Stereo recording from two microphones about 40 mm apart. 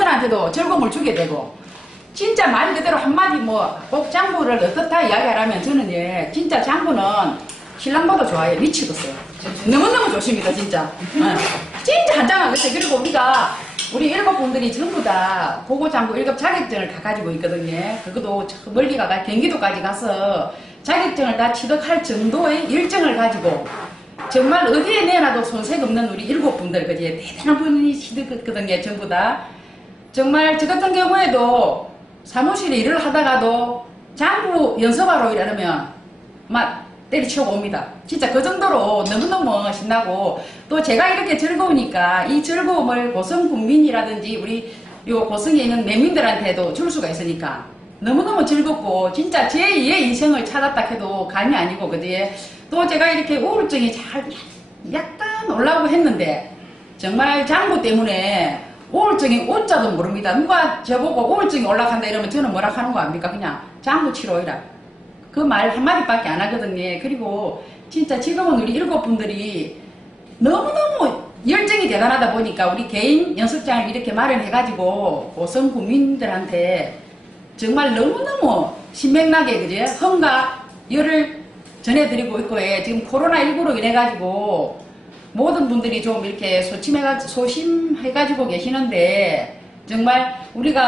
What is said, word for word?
한테도 즐거움을 주게 되고 진짜 말 그대로 한마디 뭐 꼭 장부를 어떻다 이야기하라면 저는 예 진짜 장부는 신랑보다 좋아해요. 미치겠어요. 너무너무 좋습니다 진짜. 네. 진짜 한장하겠어요. 그리고 우리가 우리 일곱 분들이 전부 다 보고장부 일 급 자격증을 다 가지고 있거든요. 그것도 멀리 가가 경기도까지 가서 자격증을 다 취득할 정도의 열정을 가지고 정말 어디에 내놔도 손색 없는 우리 일곱 분들 그지 대단한 분이 취득했거든요. 전부 다 정말 저 같은 경우에도 사무실에 일을 하다가도 장부 연습하러 일하면 막 때리치우고 옵니다. 진짜 그 정도로 너무너무 신나고 또 제가 이렇게 즐거우니까 이 즐거움을 고성 군민이라든지 우리 요 고성에 있는 매민들한테도 줄 수가 있으니까 너무너무 즐겁고 진짜 제이의 인생을 찾았다 해도 감이 아니고 그지. 또 제가 이렇게 우울증이 잘 약간 올라오고 했는데 정말 장부 때문에 우울증이 온자도 모릅니다. 누가 저보고 우울증이 올라간다 이러면 저는 뭐라 하는 거 압니까? 그냥 장부 치료이라. 그 말 한마디밖에 안 하거든요. 그리고 진짜 지금은 우리 일곱 분들이 너무너무 열정이 대단하다 보니까 우리 개인 연습장을 이렇게 마련해가지고 고성 국민들한테 정말 너무너무 신명나게 그죠? 흥과 열을 전해드리고 있고 지금 코로나십구로 인해가지고 모든 분들이 좀 이렇게 소심해가, 소심해가지고 계시는데 정말 우리가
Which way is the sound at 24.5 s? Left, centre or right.
Centre.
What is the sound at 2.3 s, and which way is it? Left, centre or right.
A woman's voice, centre.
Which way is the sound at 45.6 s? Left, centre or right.
Centre.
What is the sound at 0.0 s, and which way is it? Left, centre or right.
A woman's voice, centre.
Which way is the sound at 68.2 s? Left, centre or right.
Centre.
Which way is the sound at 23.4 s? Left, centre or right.
Centre.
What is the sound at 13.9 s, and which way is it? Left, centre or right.
A woman's voice, centre.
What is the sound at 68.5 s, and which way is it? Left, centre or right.
A woman's voice, centre.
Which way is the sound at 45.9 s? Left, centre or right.
Centre.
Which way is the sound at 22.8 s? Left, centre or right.
Centre.